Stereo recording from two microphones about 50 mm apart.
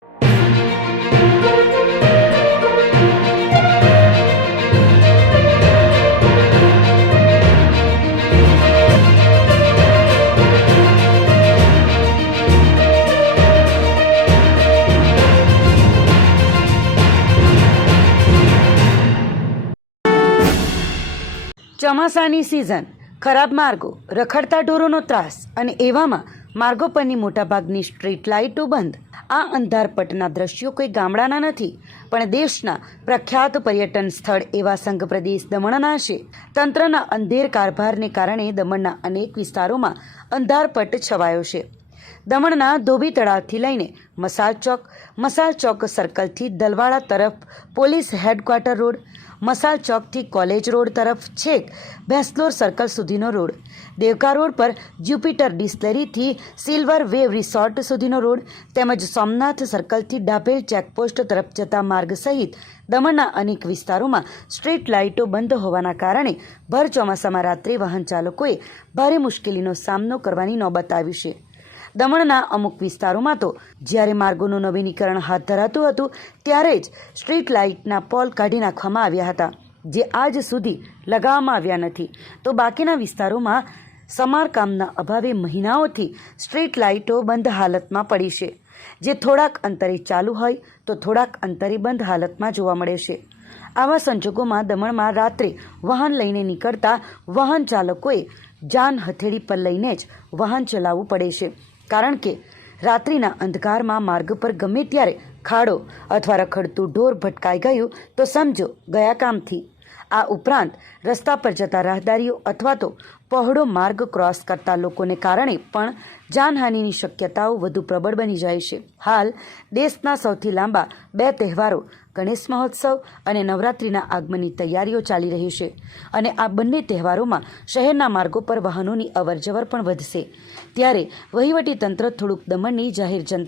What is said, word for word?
ચોમાસાની સિઝન, ખરાબ માર્ગો, રખડતા ઢોરોનો ત્રાસ અને એવામાં માર્ગો પરની મોટાભાગની સ્ટ્રીટ લાઇટો બંધ. આ અંધારપટના દ્રશ્યો કોઈ ગામડાના નથી, પણ દેશના પ્રખ્યાત પર્યટન સ્થળ એવા સંઘ પ્રદેશ દમણના છે. તંત્રના અંધેર કારભારને કારણે દમણના અનેક વિસ્તારોમાં અંધારપટ છવાયો છે. દમણના ધોબી તળાવથી લઈને મસાલ ચોક, મસાલ ચોક સર્કલથી દલવાડા તરફ police headquarter road, મસાલ ચોકથી college road તરફ છેક ભેંસલોર સર્કલ સુધીનો રોડ, દેવકા રોડ પર જ્યુપિટર ડિસ્ટિલરીથી સિલ્વર વેવ રિસોર્ટ સુધીનો રોડ તેમજ સોમનાથ સર્કલથી ડાભેલ ચેકપોસ્ટ તરફ જતા માર્ગ સહિત દમણના અનેક વિસ્તારોમાં સ્ટ્રીટ લાઇટો બંધ હોવાના કારણે ભર ચોમાસામાં રાત્રે વાહન ચાલકોએ ભારે મુશ્કેલીનો સામનો કરવાની નોબત આવી છે. દમણના અમુક વિસ્તારોમાં તો જ્યારે માર્ગોનું નવીનીકરણ હાથ ધરાતું હતું ત્યારે જ સ્ટ્રીટ લાઇટના પોલ કાઢી નાખવામાં આવ્યા હતા, જે આજ સુધી લગાવવામાં આવ્યા નથી. તો બાકીના વિસ્તારોમાં સમારકામના અભાવે મહિનાઓથી સ્ટ્રીટ લાઇટો બંધ હાલતમાં પડી છે, જે થોડાક અંતરે ચાલુ હોય તો થોડાક અંતરે બંધ હાલતમાં જોવા મળે છે. આવા સંજોગોમાં દમણમાં રાત્રે વાહન લઈને નીકળતા વાહન ચાલકોએ જાન હથેળી પર લઈને જ વાહન ચલાવવું પડે છે, કારણ કે રાત્રિના અંધકારમાં માર્ગ પર ગમે ત્યારે ખાડો અથવા રખડતું ઢોર ભટકાઈ ગયું તો સમજો ગયા કામથી. આ ઉપરાંત રસ્તા પર જતા રાહદારીઓ અથવા તો પહોળો માર્ગ ક્રોસ કરતા લોકોને કારણે પણ જાનહાનિની શક્યતાઓ વધુ પ્રબળ બની જાય છે. હાલ દેશના સૌથી લાંબા બે તહેવારો ગણેશ મહોત્સવ અને નવરાત્રિના આગમનની તૈયારીઓ ચાલી રહી છે, અને આ બંને તહેવારોમાં શહેરના માર્ગો પર વાહનોની અવરજવર પણ વધશે. ત્યારે વહીવટી તંત્ર થોડુંક દમણની જાહેર જનતા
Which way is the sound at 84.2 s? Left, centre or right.
Left.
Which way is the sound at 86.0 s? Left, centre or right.
Left.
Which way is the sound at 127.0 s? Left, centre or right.
Left.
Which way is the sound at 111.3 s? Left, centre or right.
Left.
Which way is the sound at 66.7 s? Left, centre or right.
Left.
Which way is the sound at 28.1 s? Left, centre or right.
Left.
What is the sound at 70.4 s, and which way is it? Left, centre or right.
Speech, left.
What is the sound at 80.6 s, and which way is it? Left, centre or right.
A woman's voice, left.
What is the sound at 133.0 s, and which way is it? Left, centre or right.
A woman's voice, left.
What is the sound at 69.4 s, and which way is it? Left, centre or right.
Speech, left.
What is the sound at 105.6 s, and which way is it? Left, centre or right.
Speech, left.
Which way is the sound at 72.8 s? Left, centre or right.
Left.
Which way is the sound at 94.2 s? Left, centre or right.
Left.